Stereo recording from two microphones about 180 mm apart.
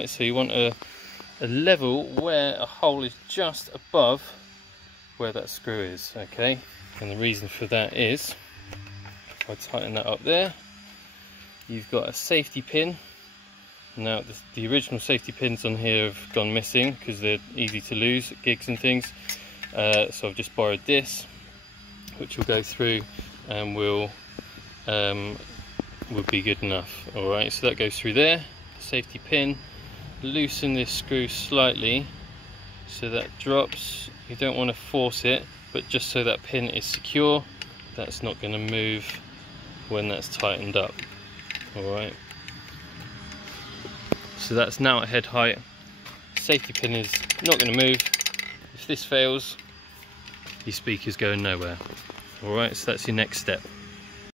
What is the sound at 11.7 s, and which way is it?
Speech, 15° left (ahead or behind).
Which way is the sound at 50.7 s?
Centre (ahead or behind).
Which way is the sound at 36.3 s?
5° left (ahead or behind).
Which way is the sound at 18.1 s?
10° left (ahead or behind).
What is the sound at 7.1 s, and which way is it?
Speech, 35° left (ahead or behind).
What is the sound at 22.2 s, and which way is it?
Speech, 10° left (ahead or behind).